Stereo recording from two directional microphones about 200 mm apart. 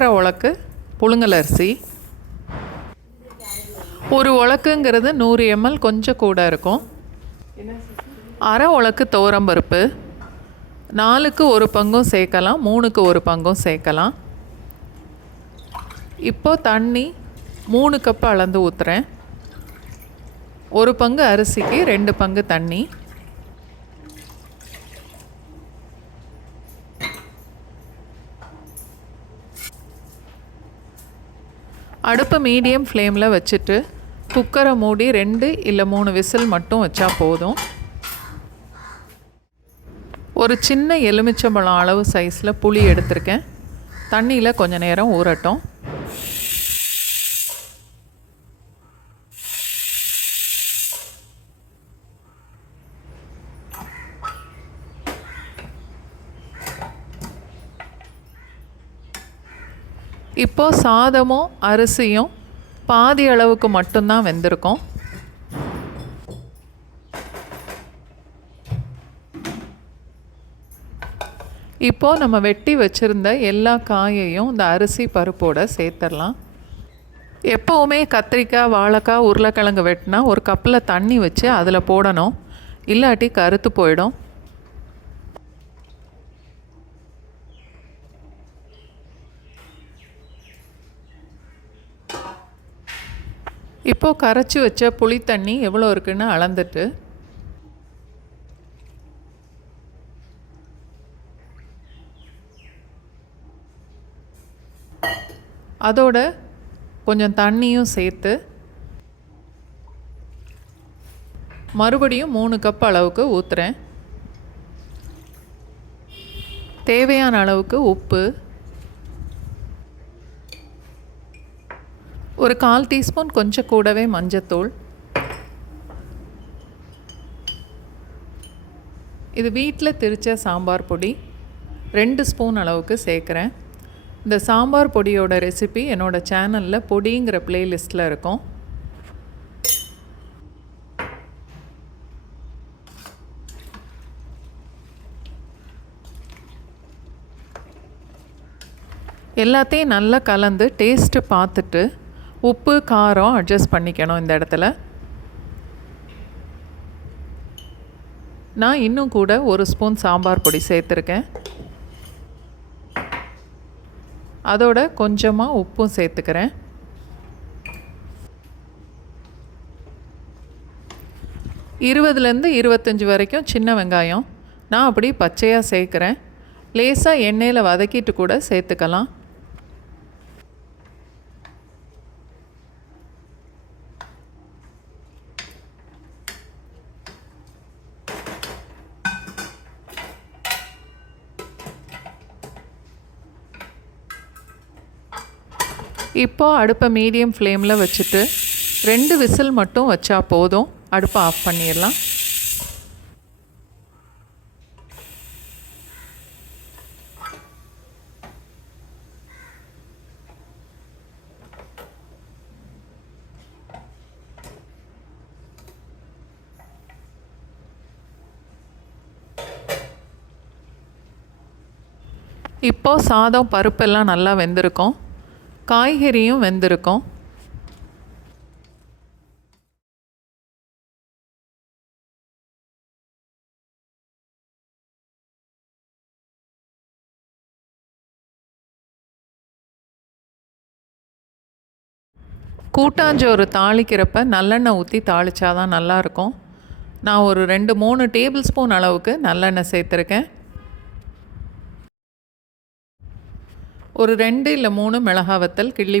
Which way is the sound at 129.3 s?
35° right (ahead or behind).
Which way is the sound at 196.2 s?
40° right (ahead or behind).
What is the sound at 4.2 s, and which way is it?
Speech, 45° right (ahead or behind).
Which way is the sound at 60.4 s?
45° right (ahead or behind).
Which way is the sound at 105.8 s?
40° right (ahead or behind).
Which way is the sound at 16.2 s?
40° right (ahead or behind).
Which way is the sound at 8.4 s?
50° right (ahead or behind).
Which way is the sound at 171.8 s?
40° right (ahead or behind).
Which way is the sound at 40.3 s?
50° right (ahead or behind).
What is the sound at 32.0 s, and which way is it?
A woman's voice, 45° right (ahead or behind).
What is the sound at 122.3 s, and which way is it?
Speech, 45° right (ahead or behind).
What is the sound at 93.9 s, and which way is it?
A woman's voice, 40° right (ahead or behind).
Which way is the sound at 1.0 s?
40° right (ahead or behind).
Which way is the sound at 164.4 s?
40° right (ahead or behind).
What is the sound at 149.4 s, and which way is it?
A woman's voice, 50° right (ahead or behind).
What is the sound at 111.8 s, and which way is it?
A woman's voice, 40° right (ahead or behind).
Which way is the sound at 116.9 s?
45° right (ahead or behind).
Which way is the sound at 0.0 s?
40° right (ahead or behind).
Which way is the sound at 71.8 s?
45° right (ahead or behind).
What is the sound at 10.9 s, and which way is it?
Speech, 45° right (ahead or behind).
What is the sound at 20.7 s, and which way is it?
Speech, 40° right (ahead or behind).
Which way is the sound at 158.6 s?
40° right (ahead or behind).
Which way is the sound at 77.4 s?
50° right (ahead or behind).